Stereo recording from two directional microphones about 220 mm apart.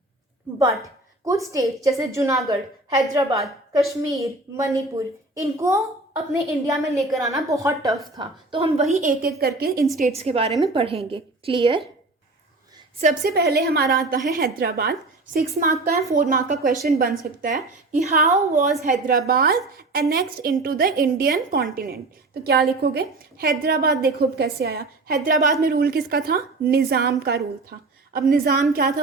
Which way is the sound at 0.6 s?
15° right (ahead or behind).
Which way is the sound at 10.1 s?
30° right (ahead or behind).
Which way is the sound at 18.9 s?
40° right (ahead or behind).